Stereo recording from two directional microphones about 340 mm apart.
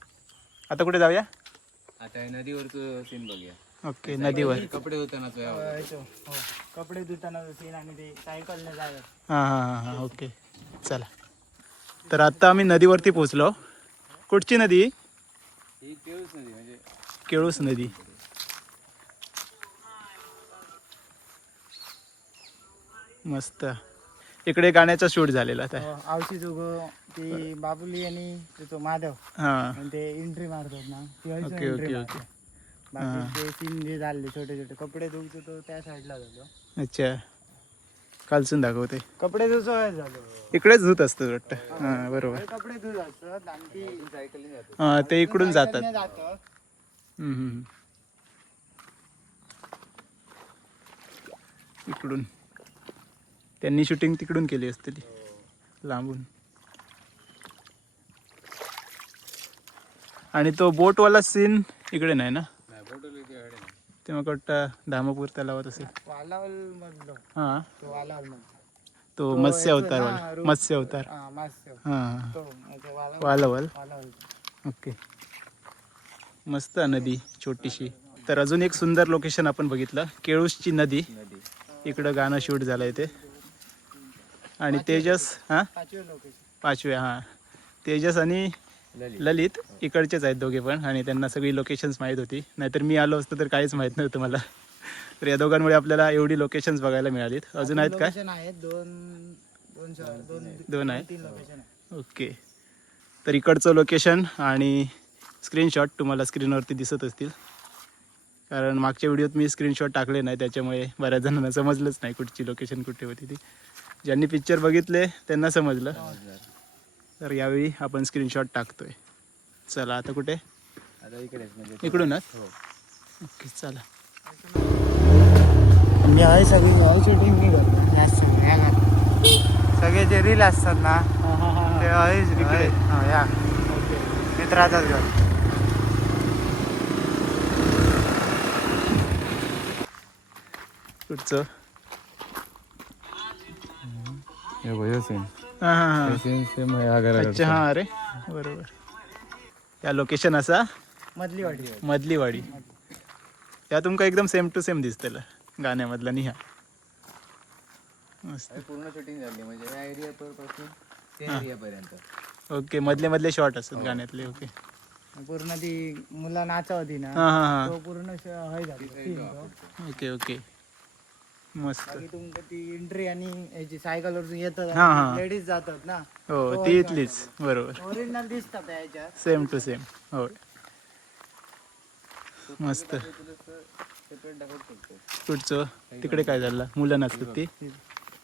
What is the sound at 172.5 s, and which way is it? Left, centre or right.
Speech, left.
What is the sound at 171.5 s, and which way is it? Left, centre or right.
Speech, centre.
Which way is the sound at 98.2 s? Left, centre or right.
Centre.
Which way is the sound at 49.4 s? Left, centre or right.
Centre.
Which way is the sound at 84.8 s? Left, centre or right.
Centre.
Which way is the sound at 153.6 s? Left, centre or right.
Centre.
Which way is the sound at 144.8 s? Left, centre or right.
Centre.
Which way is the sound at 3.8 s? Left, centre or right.
Centre.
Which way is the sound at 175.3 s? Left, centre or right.
Left.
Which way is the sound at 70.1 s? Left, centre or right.
Centre.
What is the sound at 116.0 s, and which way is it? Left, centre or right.
Speech, centre.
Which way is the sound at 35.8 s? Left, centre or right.
Centre.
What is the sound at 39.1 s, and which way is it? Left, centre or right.
Speech, left.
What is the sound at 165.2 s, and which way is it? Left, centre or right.
Speech, left.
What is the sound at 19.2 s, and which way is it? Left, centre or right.
Walk, centre.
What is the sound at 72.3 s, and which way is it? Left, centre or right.
Speech, centre.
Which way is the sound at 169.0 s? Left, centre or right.
Right.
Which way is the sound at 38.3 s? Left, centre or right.
Centre.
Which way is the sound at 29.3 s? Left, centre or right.
Centre.